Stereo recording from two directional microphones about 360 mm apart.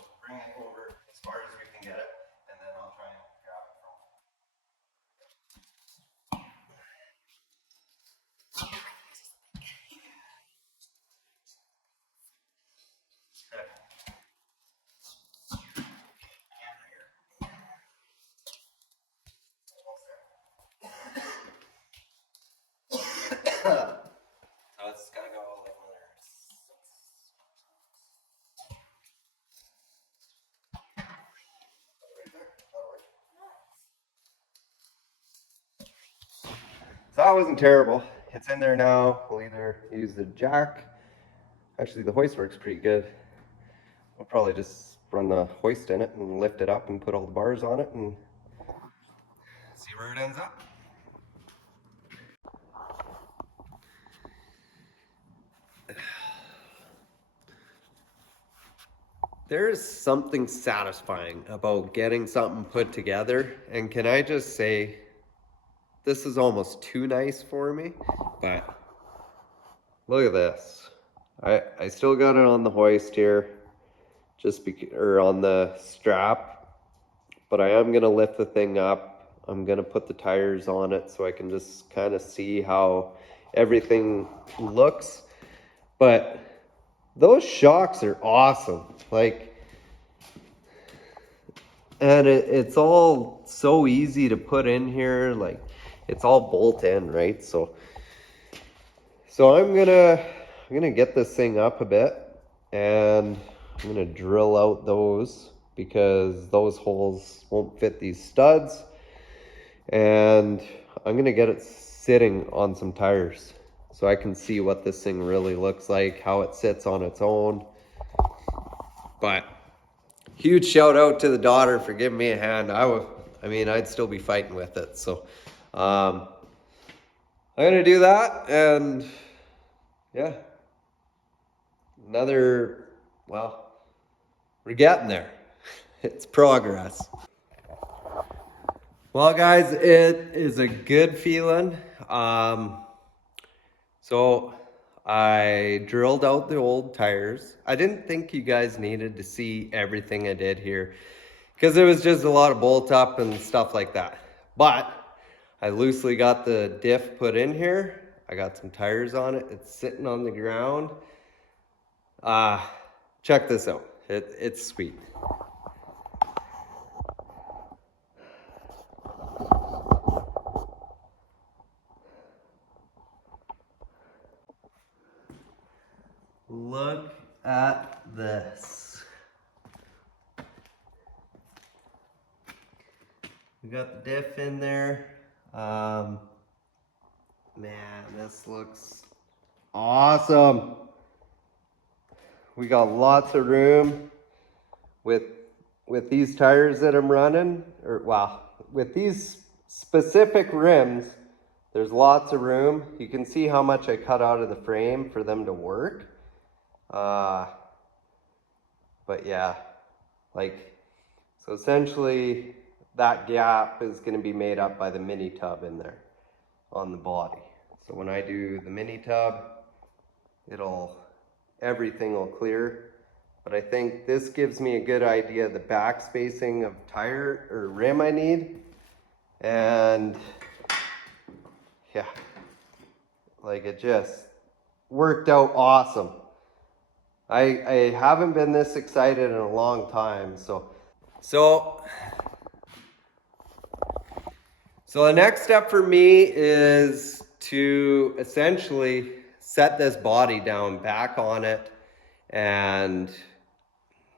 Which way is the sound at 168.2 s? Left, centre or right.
Centre.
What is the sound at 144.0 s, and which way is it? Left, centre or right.
A man's voice, centre.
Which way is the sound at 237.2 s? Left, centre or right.
Centre.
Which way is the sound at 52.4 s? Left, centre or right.
Centre.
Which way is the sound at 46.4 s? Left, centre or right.
Centre.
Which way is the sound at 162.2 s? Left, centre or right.
Centre.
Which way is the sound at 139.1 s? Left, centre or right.
Centre.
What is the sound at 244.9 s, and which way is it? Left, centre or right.
A man's voice, centre.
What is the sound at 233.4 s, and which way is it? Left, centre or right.
A man's voice, centre.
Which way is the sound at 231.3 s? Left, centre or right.
Centre.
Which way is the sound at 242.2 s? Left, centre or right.
Centre.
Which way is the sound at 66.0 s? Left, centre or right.
Centre.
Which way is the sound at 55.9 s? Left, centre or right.
Centre.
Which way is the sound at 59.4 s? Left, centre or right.
Centre.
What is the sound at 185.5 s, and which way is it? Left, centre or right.
Speech, centre.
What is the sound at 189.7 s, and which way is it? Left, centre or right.
Speech, centre.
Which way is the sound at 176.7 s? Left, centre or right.
Centre.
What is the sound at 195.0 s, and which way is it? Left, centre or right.
A man's voice, centre.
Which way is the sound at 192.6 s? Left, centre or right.
Centre.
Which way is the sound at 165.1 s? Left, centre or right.
Centre.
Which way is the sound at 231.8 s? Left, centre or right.
Centre.